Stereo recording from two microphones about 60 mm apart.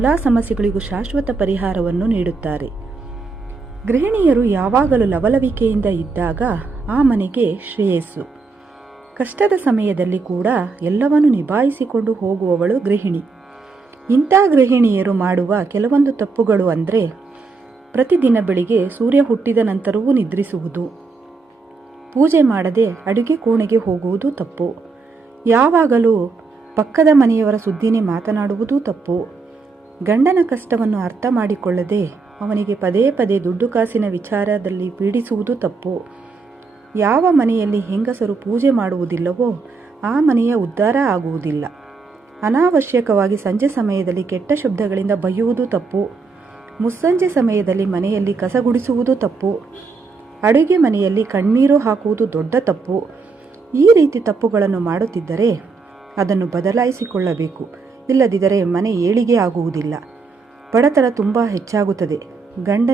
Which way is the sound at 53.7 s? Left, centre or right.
Right.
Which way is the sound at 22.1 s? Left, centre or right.
Right.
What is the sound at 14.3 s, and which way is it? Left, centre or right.
A woman's voice, right.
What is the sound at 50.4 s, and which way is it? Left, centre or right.
Speech, right.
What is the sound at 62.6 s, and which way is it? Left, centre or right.
A woman's voice, right.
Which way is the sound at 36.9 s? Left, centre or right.
Right.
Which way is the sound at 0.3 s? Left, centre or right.
Right.